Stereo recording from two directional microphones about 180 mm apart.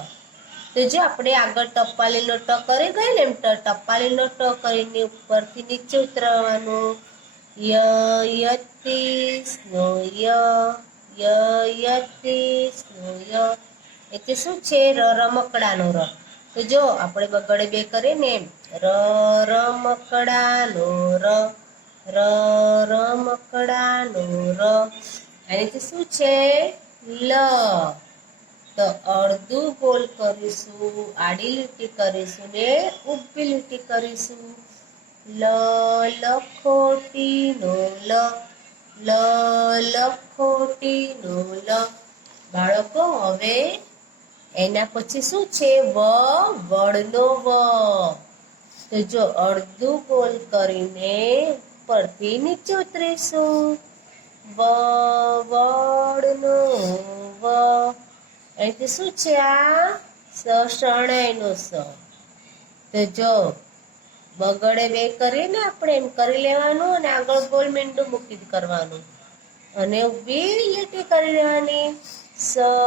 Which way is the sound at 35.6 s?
45° right (ahead or behind).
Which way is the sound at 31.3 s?
15° right (ahead or behind).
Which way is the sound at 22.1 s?
40° right (ahead or behind).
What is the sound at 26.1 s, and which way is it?
Mantra, 40° right (ahead or behind).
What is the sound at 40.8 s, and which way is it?
Female singing, 15° right (ahead or behind).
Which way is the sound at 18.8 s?
40° right (ahead or behind).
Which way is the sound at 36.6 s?
15° right (ahead or behind).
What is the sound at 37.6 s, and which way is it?
Speech, 40° right (ahead or behind).